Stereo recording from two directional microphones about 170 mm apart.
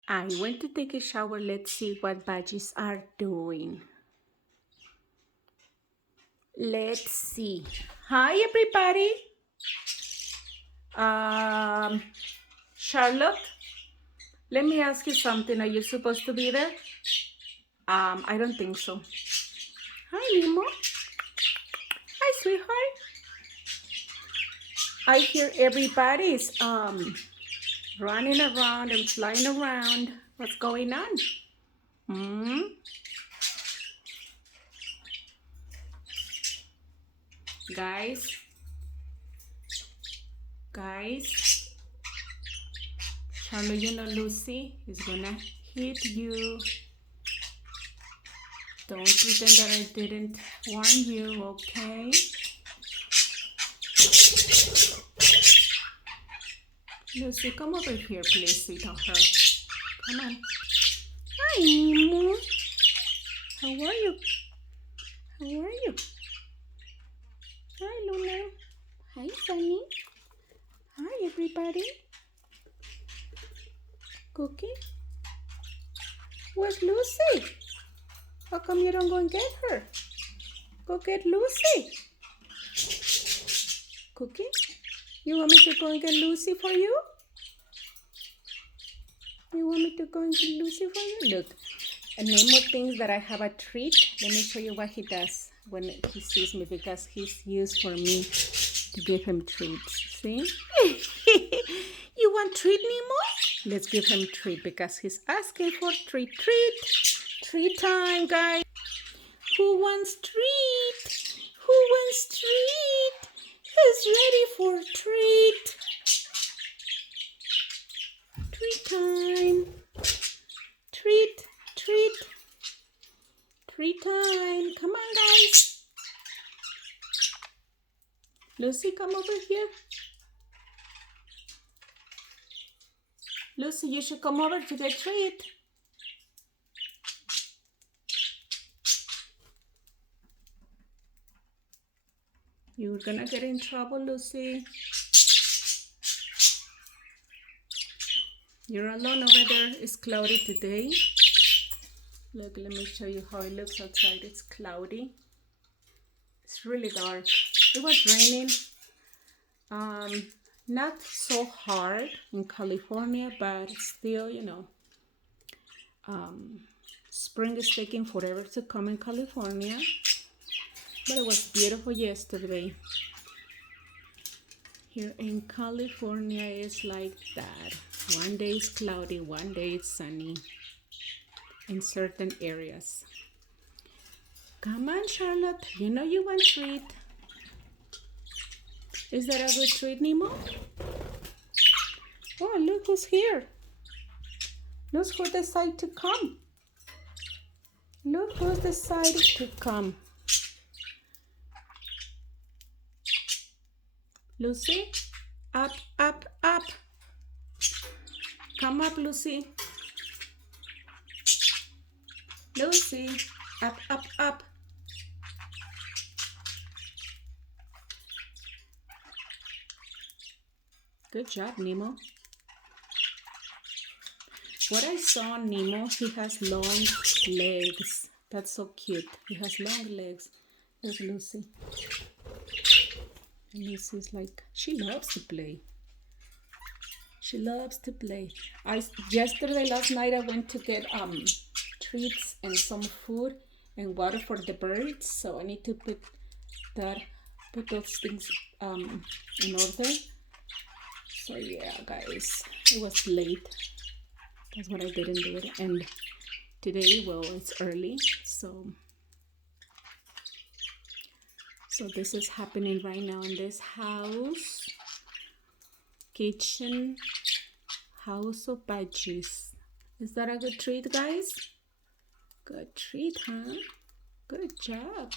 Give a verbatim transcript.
I went to take a shower. Let's see what budgies are doing. Let's see. Hi, everybody. Um, Charlotte, let me ask you something. Are you supposed to be there? Um, I don't think so. Hi, Nemo. Hi, sweetheart. I hear everybody's um running around and flying around. What's going on? Hmm? Guys? Guys? Charlotte, you know Lucy is gonna hit you. Don't pretend that I didn't warn you, okay? Lucy, come over here, please. Sit on her. Come on. Hi, Nemo. How are you? How are you? Hi, Luna. Hi, Sunny. Hi, everybody. Cookie? Where's Lucy? How come you don't go and get her? Go get Lucy. Cookie? You want me to go and get Lucy for you? You want me to go and get Lucy for you? Look, Nemo thinks that I have a treat. Let me show you what he does when he sees me, because he's used for me to give him treats. See? You want treat, Nemo? Let's give him treat because he's asking for treat. Treat. Treat time, guys. Who wants treat? Who wants treat? Who's ready for treat? Treat time. Treat, treat. Treat time. Come on, guys. Lucy, come over here. Lucy, you should come over to get treat. You're gonna get in trouble, Lucy. You're alone over there. It's cloudy today. Look, let me show you how it looks outside. It's cloudy. It's really dark. It was raining. Um, not so hard in California, but still, you know, um, spring is taking forever to come in California. But it was beautiful yesterday. Here in California, it's like that. One day it's cloudy, one day it's sunny in certain areas. Come on, Charlotte. You know you want treat. Is that a good treat, Nemo? Oh, look who's here. Look who decided to come. Look who's decided to come. Lucy, up, up, up. Come up, Lucy. Lucy, up, up, up. Good job, Nemo. What I saw on Nemo, he has long legs. That's so cute. He has long legs. There's Lucy. And Lucy's like, she loves to play. She loves to play. I yesterday, last night, I went to get um treats and some food and water for the birds. So I need to put that, put those things um in order. So yeah, guys, it was late. That's what I didn't do it. And today, well, it's early, so. So this is happening right now in this house, kitchen, house of budgies. Is that a good treat, guys? Good treat, huh? Good job.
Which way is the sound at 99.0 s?
20° left (ahead or behind).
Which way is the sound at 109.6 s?
35° right (ahead or behind).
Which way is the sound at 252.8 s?
40° right (ahead or behind).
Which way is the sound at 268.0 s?
45° right (ahead or behind).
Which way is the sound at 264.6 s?
25° left (ahead or behind).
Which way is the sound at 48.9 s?
10° right (ahead or behind).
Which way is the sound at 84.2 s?
15° left (ahead or behind).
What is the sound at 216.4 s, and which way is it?
Squawk, 25° left (ahead or behind).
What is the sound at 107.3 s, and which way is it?
Speech, 25° right (ahead or behind).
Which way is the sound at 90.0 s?
15° left (ahead or behind).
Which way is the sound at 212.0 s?
15° right (ahead or behind).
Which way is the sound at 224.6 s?
50° right (ahead or behind).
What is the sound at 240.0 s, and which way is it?
Speech, 30° right (ahead or behind).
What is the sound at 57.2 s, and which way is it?
Speech, 10° right (ahead or behind).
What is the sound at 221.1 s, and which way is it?
Speech, 40° right (ahead or behind).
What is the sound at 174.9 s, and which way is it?
Speech, 40° right (ahead or behind).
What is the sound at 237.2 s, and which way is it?
Speech, 50° right (ahead or behind).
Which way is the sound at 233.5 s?
40° right (ahead or behind).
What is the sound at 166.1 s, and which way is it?
Speech, 45° right (ahead or behind).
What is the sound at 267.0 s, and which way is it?
Squawk, 25° left (ahead or behind).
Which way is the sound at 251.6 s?
40° right (ahead or behind).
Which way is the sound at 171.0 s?
40° right (ahead or behind).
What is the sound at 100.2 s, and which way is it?
Giggle, 15° left (ahead or behind).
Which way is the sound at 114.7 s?
35° right (ahead or behind).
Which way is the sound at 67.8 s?
20° right (ahead or behind).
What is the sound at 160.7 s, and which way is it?
Speech, 20° right (ahead or behind).